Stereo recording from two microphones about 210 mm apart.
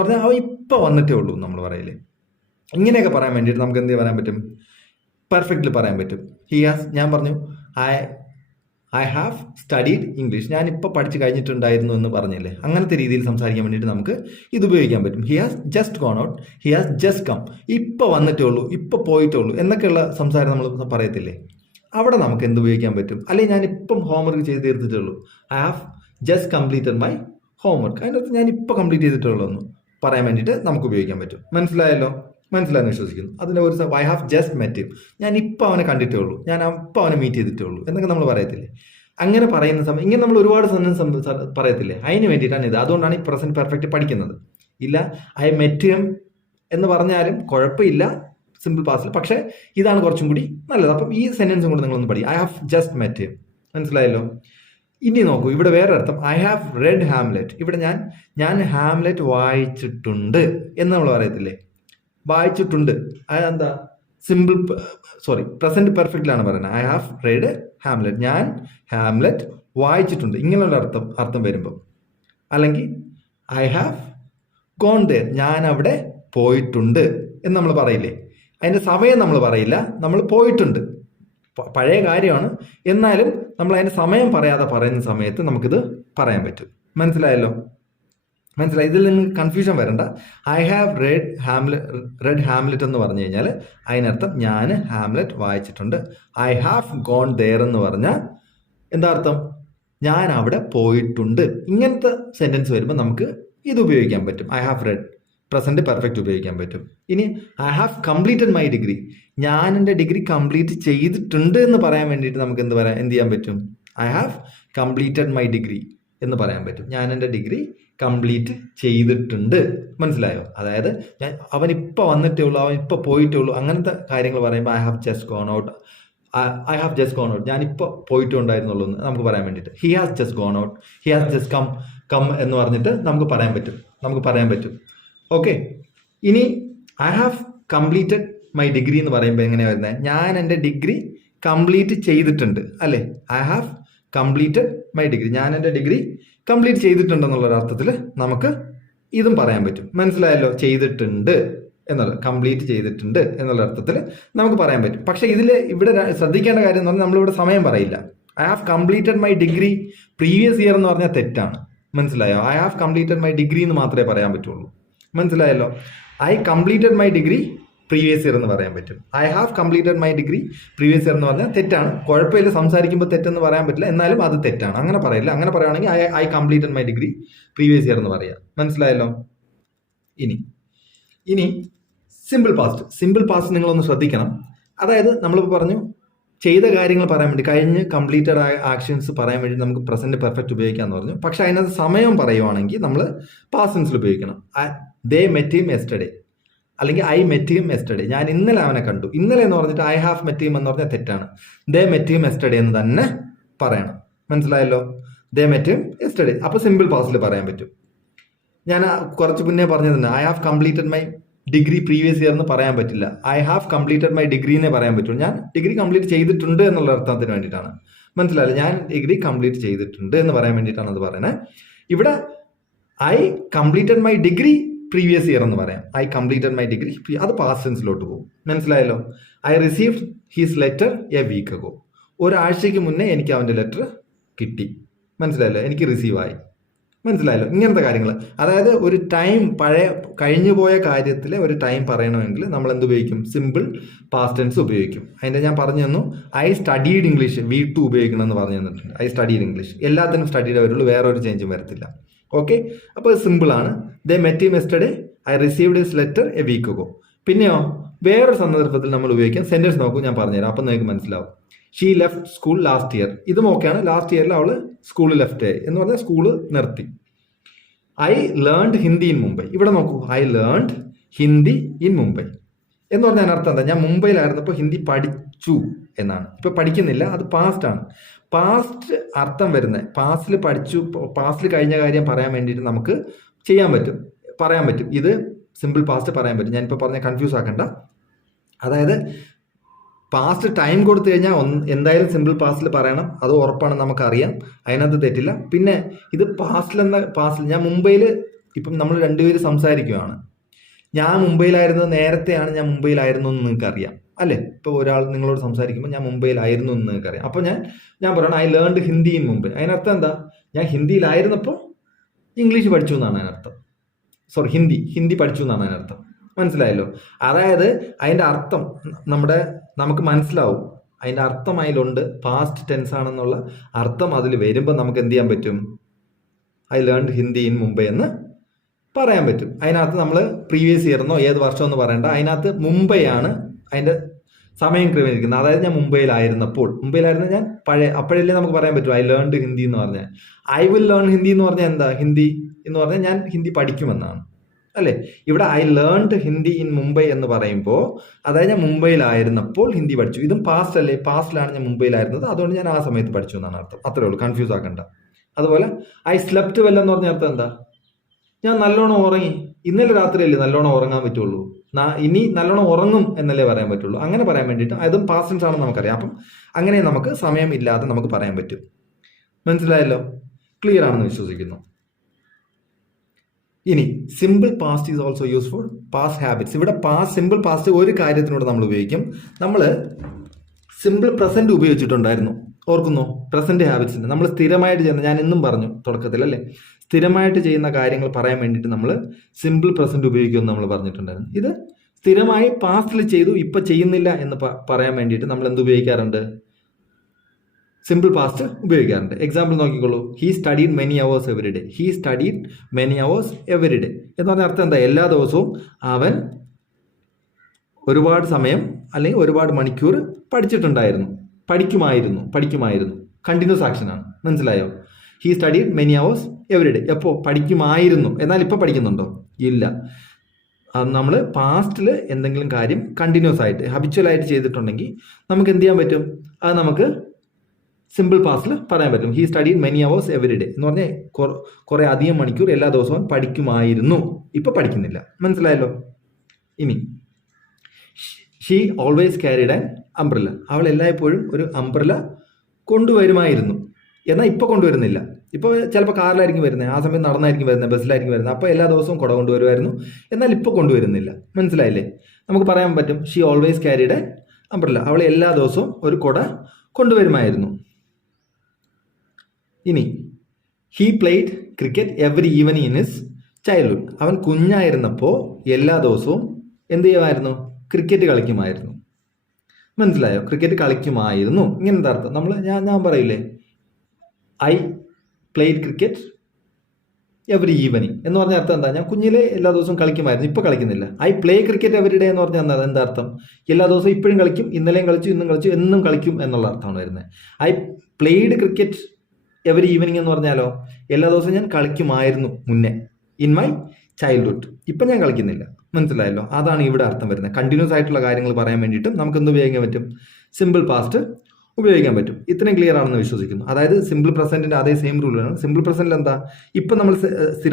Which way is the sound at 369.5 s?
40° left (ahead or behind).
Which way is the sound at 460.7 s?
40° left (ahead or behind).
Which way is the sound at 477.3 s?
40° left (ahead or behind).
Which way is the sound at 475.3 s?
40° left (ahead or behind).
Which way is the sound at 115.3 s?
40° left (ahead or behind).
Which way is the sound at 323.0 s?
40° left (ahead or behind).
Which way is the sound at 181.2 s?
45° left (ahead or behind).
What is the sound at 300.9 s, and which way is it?
A man's voice, 40° left (ahead or behind).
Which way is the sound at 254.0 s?
40° left (ahead or behind).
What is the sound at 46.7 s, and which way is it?
Speech, 40° left (ahead or behind).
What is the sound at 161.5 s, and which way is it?
A man's voice, 40° left (ahead or behind).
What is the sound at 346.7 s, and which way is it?
A man's voice, 40° left (ahead or behind).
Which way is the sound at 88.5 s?
40° left (ahead or behind).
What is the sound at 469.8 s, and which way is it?
Speech, 40° left (ahead or behind).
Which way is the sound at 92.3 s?
40° left (ahead or behind).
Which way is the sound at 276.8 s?
40° left (ahead or behind).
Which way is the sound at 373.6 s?
40° left (ahead or behind).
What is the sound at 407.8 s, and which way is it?
A man's voice, 50° left (ahead or behind).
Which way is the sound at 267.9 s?
40° left (ahead or behind).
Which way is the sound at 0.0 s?
40° left (ahead or behind).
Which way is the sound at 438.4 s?
40° left (ahead or behind).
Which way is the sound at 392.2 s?
40° left (ahead or behind).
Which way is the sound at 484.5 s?
40° left (ahead or behind).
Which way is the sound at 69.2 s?
40° left (ahead or behind).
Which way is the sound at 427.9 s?
40° left (ahead or behind).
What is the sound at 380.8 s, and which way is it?
A man's voice, 45° left (ahead or behind).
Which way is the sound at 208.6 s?
40° left (ahead or behind).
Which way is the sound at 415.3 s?
40° left (ahead or behind).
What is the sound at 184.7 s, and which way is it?
A man's voice, 40° left (ahead or behind).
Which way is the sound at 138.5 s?
40° left (ahead or behind).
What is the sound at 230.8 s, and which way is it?
A man's voice, 40° left (ahead or behind).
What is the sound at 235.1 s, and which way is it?
A man's voice, 40° left (ahead or behind).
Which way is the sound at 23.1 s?
40° left (ahead or behind).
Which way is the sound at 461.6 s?
40° left (ahead or behind).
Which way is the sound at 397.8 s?
40° left (ahead or behind).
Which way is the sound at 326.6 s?
40° left (ahead or behind).